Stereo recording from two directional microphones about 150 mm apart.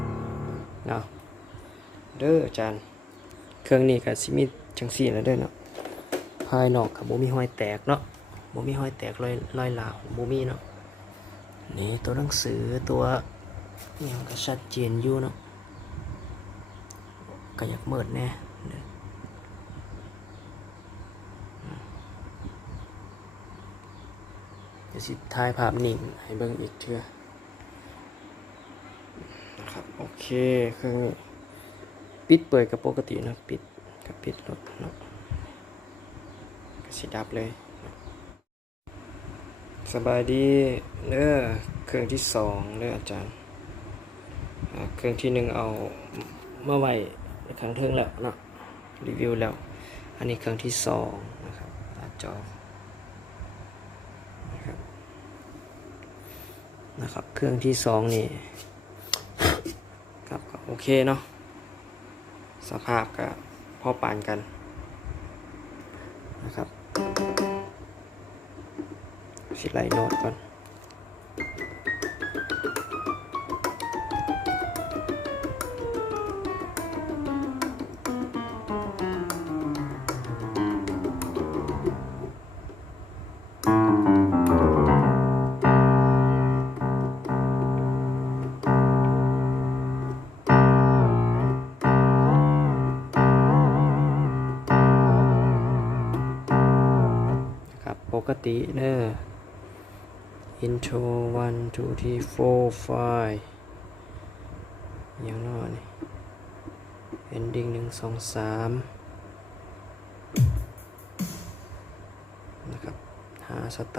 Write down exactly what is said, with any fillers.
เนาะเด้ออาจารย์เครื่องนี้ก็สิมีจังซี่แล้วเด้อเนาะภายนอกก็บ่มีรอยแตกเนาะบ่มีรอยแตกรอยรอยร้าวบ่มีเนาะนี่ตัวหนังสือตัวนี่มันก็ชัดเจนอยู่เนาะก็อยากเมิดแน่เดี๋ยวสิถ่ายภาพนิ่งให้เบิ่งอีกเทื่อนะครับโอเคเครื่องนี้ปิดเปิดกับปกตินะปิดกับปิดรถเนาะก็สิดับเลยสบายดีเด้อเครื่องที่สองเด้ออาจารย์เครื่องที่หนึ่งเอาเมื่อไหร่ครั้งเทิงแล้วเนาะรีวิวแล้วอันนี้เครื่องที่สองนะครับหน้าจอนะครับนะครับเครื่องที่สองนี่ครับโอเคเนาะสภาพก็พอปานกันนะครับสิไล่โน้ตก่อนปกติเด้อ intro one two three four five อย่างน้อยนี่ ending หนึ่งสองสามนะครับหาสไต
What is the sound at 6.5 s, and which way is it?
Speech, 30° left (ahead or behind).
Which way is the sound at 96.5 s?
15° right (ahead or behind).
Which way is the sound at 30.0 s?
5° left (ahead or behind).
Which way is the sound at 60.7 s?
Centre (ahead or behind).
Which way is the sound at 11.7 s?
30° left (ahead or behind).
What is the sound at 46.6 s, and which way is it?
Speech, 45° right (ahead or behind).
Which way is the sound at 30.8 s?
25° left (ahead or behind).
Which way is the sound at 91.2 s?
15° right (ahead or behind).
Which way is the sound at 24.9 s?
20° left (ahead or behind).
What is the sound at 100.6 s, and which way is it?
Speech, centre (ahead or behind).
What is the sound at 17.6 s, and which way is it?
Speech, 25° left (ahead or behind).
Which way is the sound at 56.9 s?
10° left (ahead or behind).